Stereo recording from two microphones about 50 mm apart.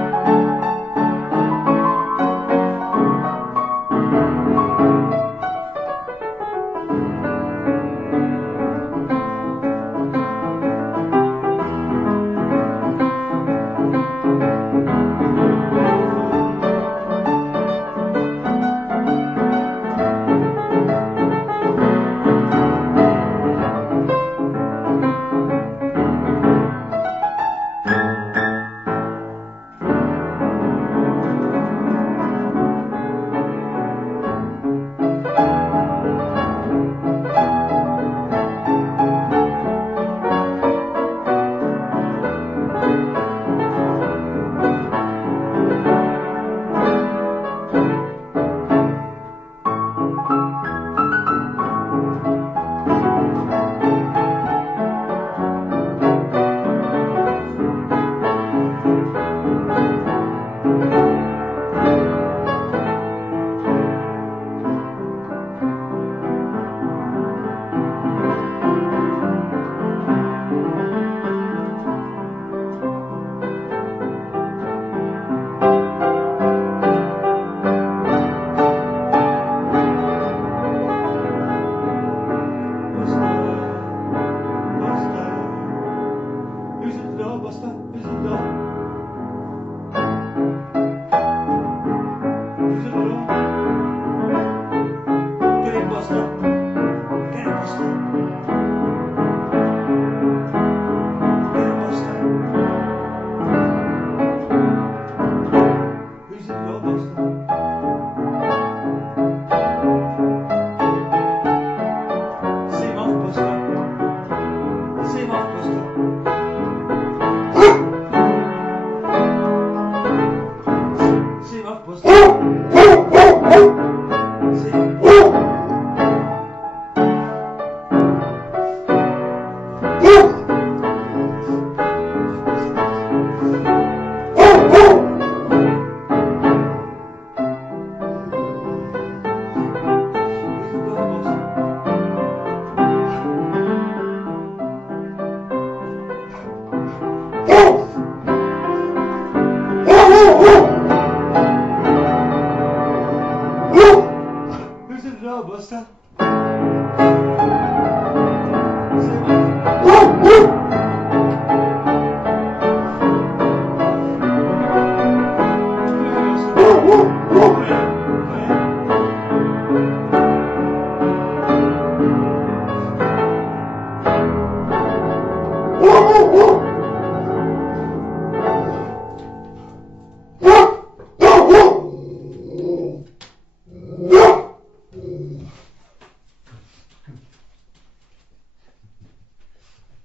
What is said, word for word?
Buster.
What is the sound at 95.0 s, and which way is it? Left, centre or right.
Music, right.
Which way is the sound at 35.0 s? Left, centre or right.
Right.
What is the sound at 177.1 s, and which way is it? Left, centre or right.
Music, centre.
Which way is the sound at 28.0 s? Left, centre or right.
Right.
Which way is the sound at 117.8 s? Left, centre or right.
Right.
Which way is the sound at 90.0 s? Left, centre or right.
Right.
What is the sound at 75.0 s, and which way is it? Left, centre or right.
Music, right.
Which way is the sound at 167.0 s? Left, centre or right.
Right.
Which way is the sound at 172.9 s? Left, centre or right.
Right.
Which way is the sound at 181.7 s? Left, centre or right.
Centre.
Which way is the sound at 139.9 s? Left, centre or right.
Right.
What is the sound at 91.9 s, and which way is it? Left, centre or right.
Music, right.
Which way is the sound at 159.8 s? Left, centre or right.
Centre.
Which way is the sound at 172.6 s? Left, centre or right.
Centre.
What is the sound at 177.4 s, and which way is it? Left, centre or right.
Music, right.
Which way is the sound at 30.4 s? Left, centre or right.
Right.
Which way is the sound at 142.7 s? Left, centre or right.
Right.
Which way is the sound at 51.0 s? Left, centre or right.
Right.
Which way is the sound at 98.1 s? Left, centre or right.
Right.